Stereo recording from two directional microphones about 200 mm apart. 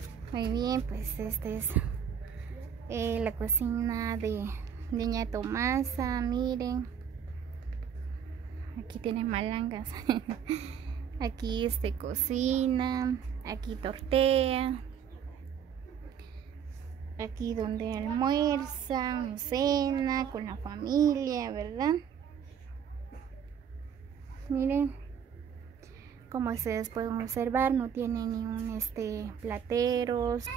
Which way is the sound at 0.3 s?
20° right (ahead or behind).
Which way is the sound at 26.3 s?
15° right (ahead or behind).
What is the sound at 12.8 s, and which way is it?
A woman's voice, 15° right (ahead or behind).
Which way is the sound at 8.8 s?
25° right (ahead or behind).